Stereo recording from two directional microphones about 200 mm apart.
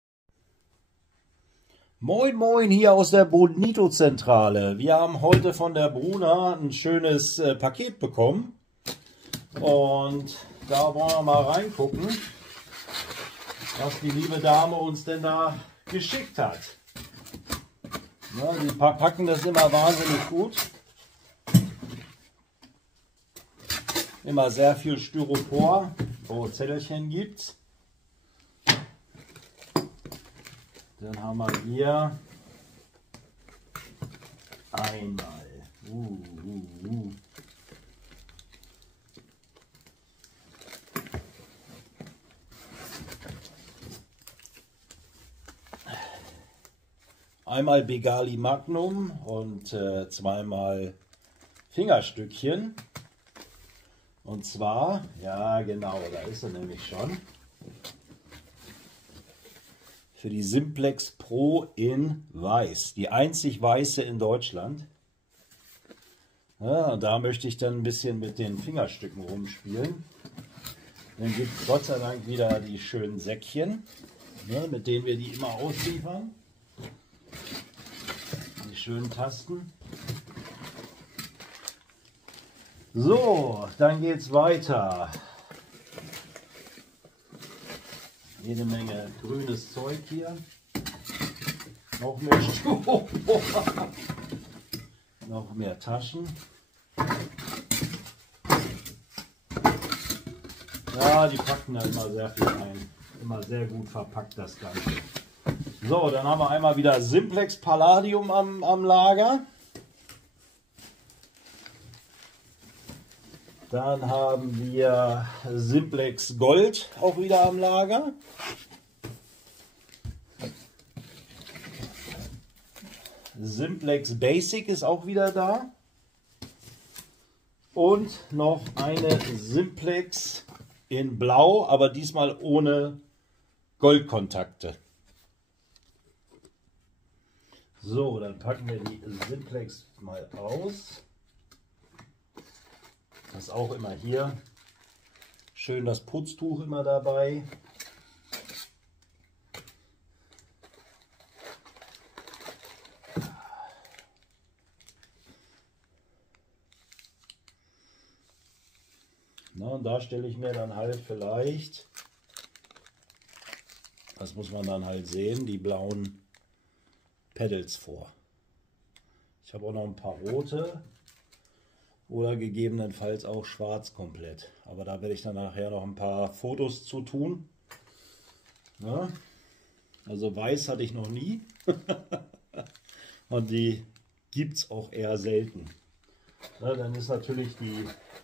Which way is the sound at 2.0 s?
30° right (ahead or behind).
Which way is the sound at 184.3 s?
40° right (ahead or behind).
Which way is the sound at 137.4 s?
30° right (ahead or behind).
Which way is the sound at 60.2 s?
30° right (ahead or behind).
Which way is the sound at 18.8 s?
30° right (ahead or behind).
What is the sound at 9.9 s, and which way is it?
Speech, 30° right (ahead or behind).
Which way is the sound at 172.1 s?
40° right (ahead or behind).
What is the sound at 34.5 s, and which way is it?
Speech, centre (ahead or behind).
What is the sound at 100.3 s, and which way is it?
Cutlery, centre (ahead or behind).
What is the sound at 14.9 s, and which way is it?
Speech, 25° right (ahead or behind).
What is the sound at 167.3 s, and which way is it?
Speech, 40° right (ahead or behind).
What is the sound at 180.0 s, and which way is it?
Speech, 40° right (ahead or behind).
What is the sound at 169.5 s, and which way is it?
Speech, 40° right (ahead or behind).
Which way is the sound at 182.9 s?
40° right (ahead or behind).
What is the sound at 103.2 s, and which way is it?
Speech, 15° right (ahead or behind).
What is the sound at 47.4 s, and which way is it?
Speech, 30° right (ahead or behind).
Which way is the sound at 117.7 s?
30° right (ahead or behind).